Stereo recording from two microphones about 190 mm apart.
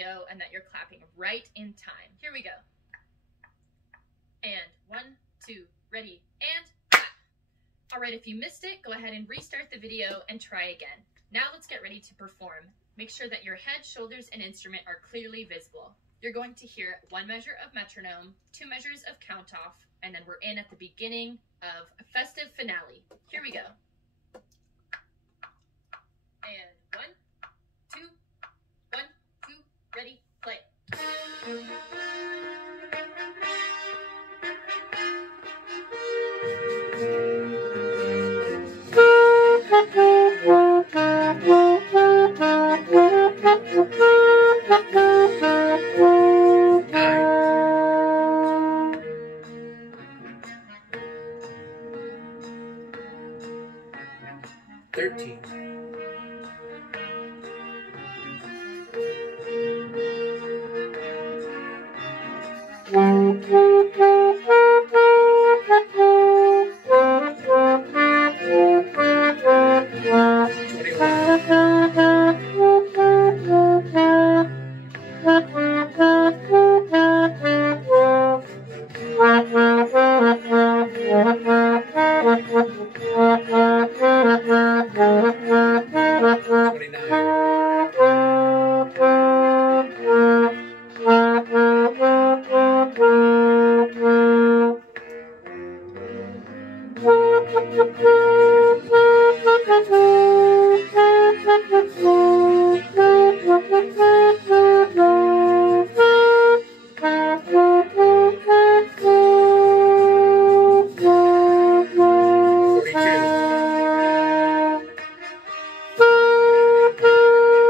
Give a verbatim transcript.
and that you're clapping right in time. Here we go. And one, two, ready, and clap. All right, if you missed it, go ahead and restart the video and try again. Now let's get ready to perform. Make sure that your head, shoulders, and instrument are clearly visible. You're going to hear one measure of metronome, two measures of count off, and then we're in at the beginning of a festive finale. Here we go. And one, two, one, two, ready, play. Thirteen.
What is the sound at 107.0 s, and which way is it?
Music, 5° right (ahead or behind).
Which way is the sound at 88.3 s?
45° right (ahead or behind).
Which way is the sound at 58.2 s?
50° right (ahead or behind).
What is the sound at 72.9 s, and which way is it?
Music, 5° right (ahead or behind).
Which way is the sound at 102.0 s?
55° right (ahead or behind).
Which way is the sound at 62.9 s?
5° right (ahead or behind).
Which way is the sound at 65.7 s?
10° right (ahead or behind).